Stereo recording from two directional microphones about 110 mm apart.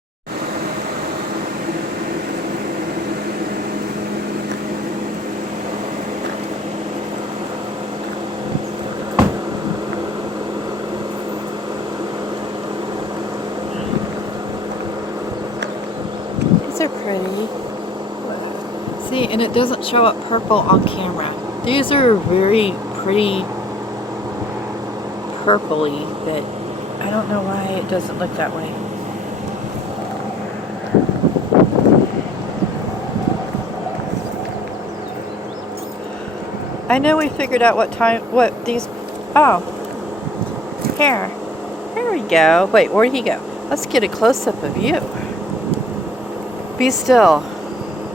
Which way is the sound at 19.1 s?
50° left (ahead or behind).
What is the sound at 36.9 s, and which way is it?
Speech, 10° left (ahead or behind).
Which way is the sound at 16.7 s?
30° left (ahead or behind).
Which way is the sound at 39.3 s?
20° left (ahead or behind).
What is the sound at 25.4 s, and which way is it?
Speech, 50° left (ahead or behind).